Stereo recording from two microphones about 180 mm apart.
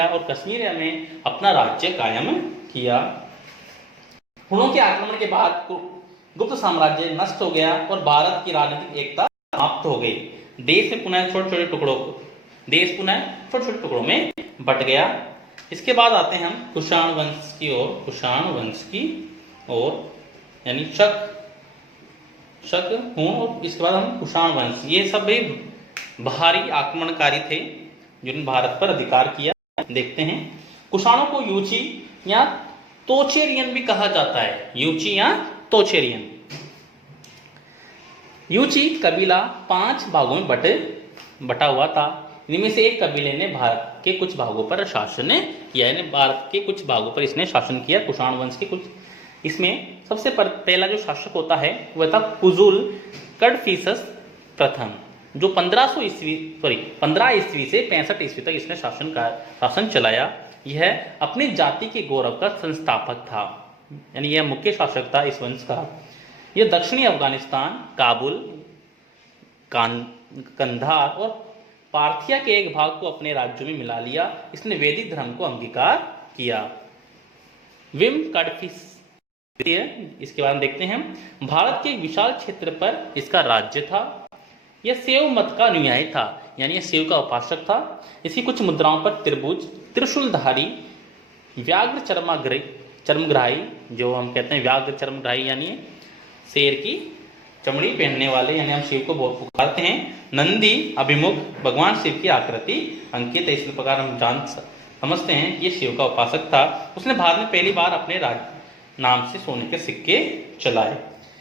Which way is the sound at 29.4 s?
30° right (ahead or behind).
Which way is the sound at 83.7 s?
25° right (ahead or behind).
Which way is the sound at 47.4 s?
5° right (ahead or behind).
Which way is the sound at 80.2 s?
35° right (ahead or behind).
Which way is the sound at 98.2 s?
10° right (ahead or behind).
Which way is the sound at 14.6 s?
5° right (ahead or behind).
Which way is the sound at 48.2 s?
25° right (ahead or behind).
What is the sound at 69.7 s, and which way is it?
A man's voice, 5° right (ahead or behind).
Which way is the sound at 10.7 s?
5° right (ahead or behind).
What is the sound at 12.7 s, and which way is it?
Speech, 10° left (ahead or behind).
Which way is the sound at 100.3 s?
5° left (ahead or behind).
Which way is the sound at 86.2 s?
Centre (ahead or behind).